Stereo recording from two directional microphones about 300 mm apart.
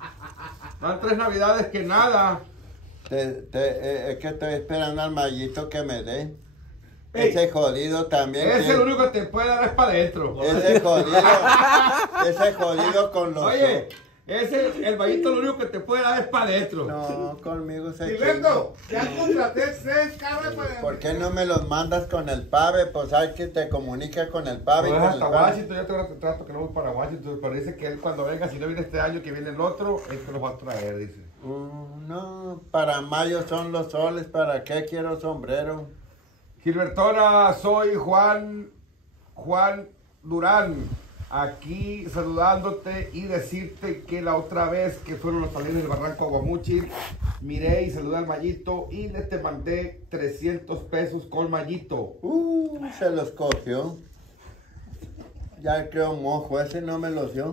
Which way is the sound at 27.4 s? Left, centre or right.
Right.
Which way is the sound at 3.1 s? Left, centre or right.
Centre.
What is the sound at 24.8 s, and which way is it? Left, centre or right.
Speech, right.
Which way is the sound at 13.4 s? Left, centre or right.
Right.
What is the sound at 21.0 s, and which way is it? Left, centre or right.
A man's voice, centre.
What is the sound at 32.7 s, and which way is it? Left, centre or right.
A man's voice, centre.